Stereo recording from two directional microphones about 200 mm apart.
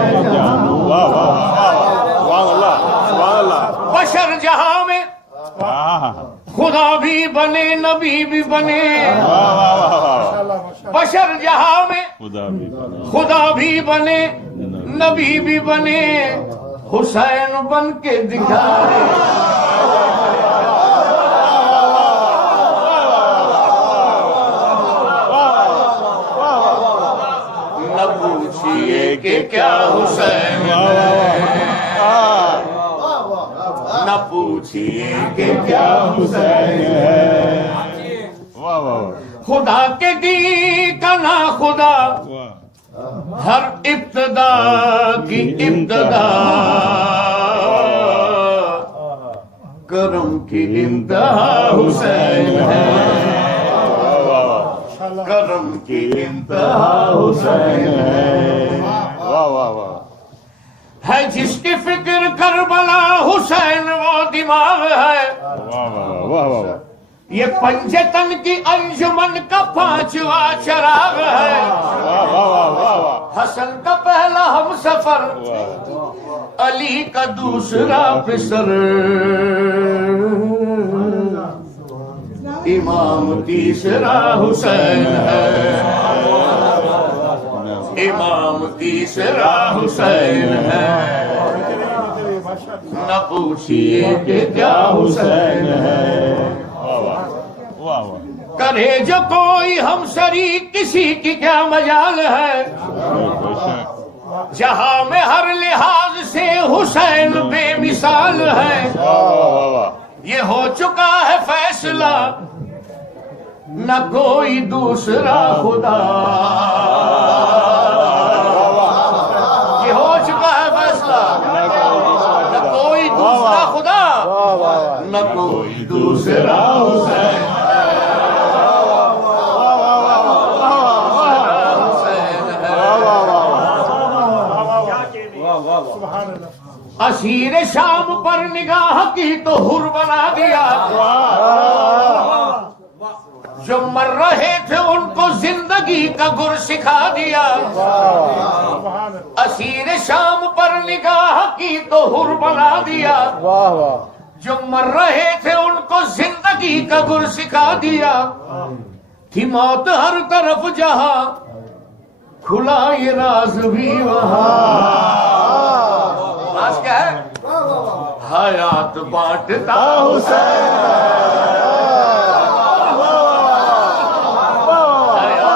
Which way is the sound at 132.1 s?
Centre (ahead or behind).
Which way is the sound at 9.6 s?
30° left (ahead or behind).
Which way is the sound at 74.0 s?
5° left (ahead or behind).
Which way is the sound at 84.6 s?
5° left (ahead or behind).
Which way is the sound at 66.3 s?
35° left (ahead or behind).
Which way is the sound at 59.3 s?
25° left (ahead or behind).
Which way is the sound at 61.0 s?
Centre (ahead or behind).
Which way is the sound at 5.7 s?
25° left (ahead or behind).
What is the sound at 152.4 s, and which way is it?
Music, 5° left (ahead or behind).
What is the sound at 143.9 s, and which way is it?
Music, 5° left (ahead or behind).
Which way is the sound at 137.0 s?
5° left (ahead or behind).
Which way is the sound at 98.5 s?
5° left (ahead or behind).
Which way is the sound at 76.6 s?
5° left (ahead or behind).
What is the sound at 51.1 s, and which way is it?
Speech, 5° left (ahead or behind).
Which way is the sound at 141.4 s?
10° right (ahead or behind).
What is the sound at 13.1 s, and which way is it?
A man's voice, centre (ahead or behind).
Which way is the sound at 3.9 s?
5° left (ahead or behind).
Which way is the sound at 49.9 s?
5° left (ahead or behind).